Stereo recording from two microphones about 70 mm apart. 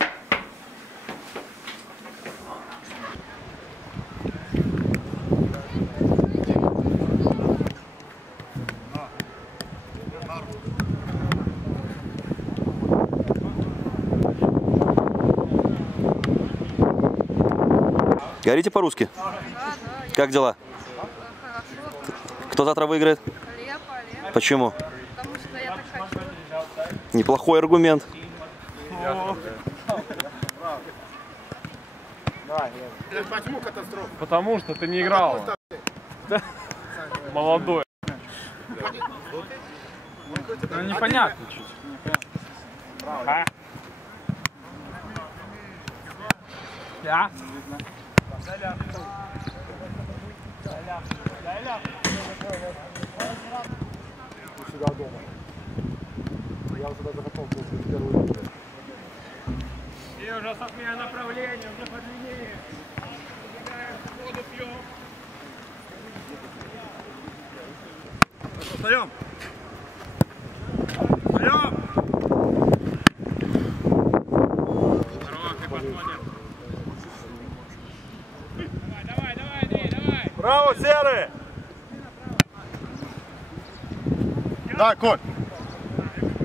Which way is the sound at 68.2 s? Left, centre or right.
Centre.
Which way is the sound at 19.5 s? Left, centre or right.
Centre.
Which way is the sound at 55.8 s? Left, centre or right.
Left.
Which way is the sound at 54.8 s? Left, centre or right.
Centre.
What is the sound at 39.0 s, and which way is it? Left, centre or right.
Hubbub, left.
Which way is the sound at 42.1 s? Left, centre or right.
Left.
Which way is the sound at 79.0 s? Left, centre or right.
Right.